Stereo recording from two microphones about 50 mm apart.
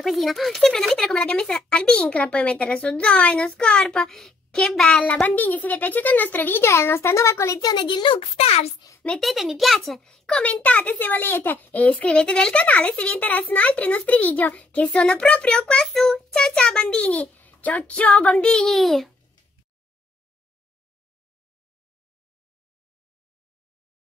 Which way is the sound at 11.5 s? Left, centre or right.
Left.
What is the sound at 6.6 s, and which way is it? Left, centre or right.
A child's voice, left.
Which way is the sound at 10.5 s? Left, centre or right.
Left.